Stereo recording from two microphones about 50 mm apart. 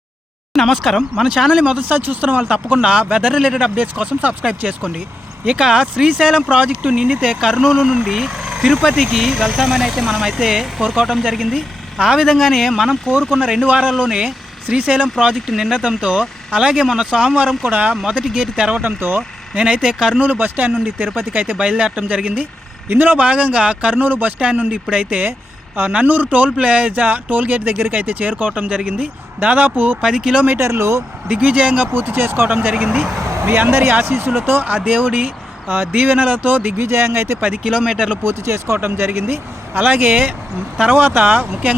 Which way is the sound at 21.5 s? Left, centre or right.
Right.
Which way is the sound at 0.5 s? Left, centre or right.
Centre.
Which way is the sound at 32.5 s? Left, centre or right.
Right.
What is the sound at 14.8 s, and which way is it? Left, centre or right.
Speech, right.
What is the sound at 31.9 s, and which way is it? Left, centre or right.
Speech, right.